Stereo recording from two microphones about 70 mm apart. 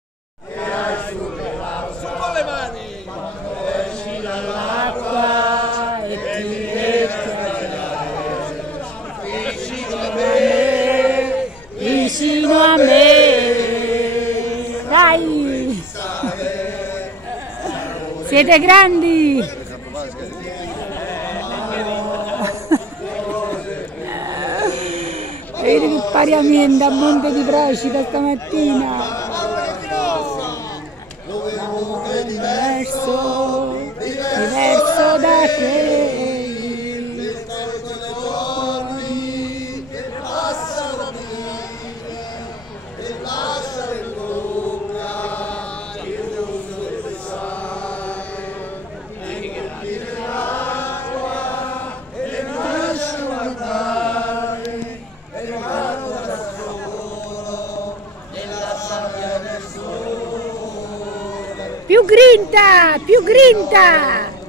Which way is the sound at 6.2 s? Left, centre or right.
Centre.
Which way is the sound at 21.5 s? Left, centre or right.
Left.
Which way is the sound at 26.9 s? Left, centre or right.
Left.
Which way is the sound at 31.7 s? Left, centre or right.
Left.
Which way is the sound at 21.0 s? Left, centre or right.
Left.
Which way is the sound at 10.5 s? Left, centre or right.
Right.